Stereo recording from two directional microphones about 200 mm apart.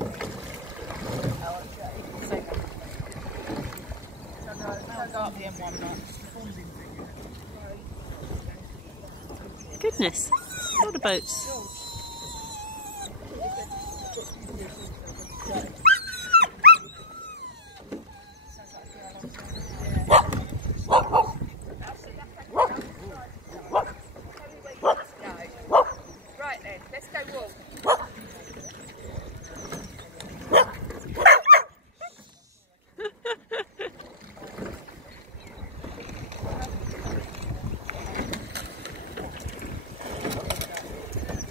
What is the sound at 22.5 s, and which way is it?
Dog, 10° right (ahead or behind).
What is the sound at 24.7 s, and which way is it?
Bow-wow, centre (ahead or behind).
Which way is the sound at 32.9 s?
5° left (ahead or behind).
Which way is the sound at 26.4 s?
5° right (ahead or behind).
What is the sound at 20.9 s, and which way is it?
Dog, 25° right (ahead or behind).